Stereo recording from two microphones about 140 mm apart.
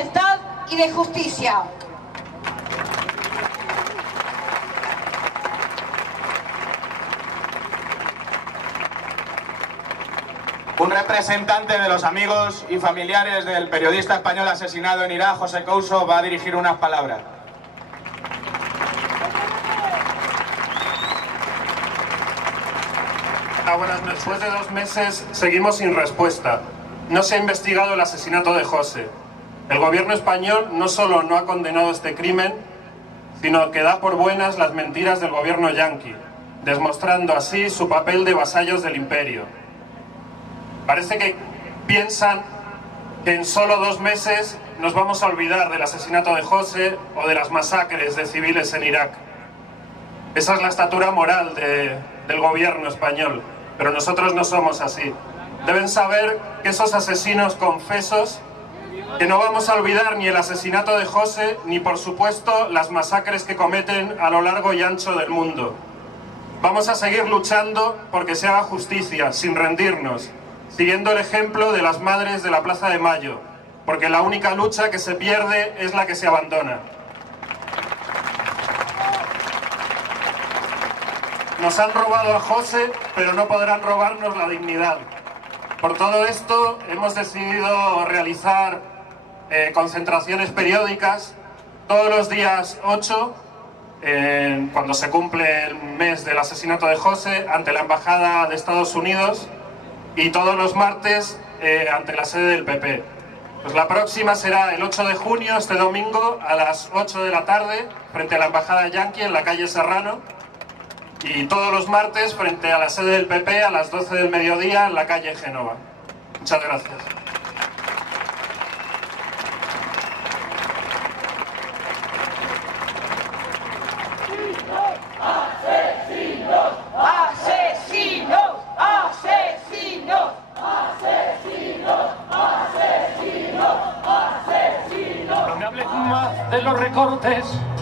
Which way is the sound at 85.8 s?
10° right (ahead or behind).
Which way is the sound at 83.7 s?
30° right (ahead or behind).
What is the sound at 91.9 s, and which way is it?
A man's voice, centre (ahead or behind).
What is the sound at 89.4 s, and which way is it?
A man's voice, 5° right (ahead or behind).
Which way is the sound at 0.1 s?
5° left (ahead or behind).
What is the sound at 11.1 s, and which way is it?
A man's voice, 5° right (ahead or behind).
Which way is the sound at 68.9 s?
Centre (ahead or behind).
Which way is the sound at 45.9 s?
Centre (ahead or behind).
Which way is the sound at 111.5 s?
5° left (ahead or behind).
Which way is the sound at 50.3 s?
Centre (ahead or behind).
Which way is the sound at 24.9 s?
Centre (ahead or behind).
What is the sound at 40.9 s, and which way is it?
A man's voice, centre (ahead or behind).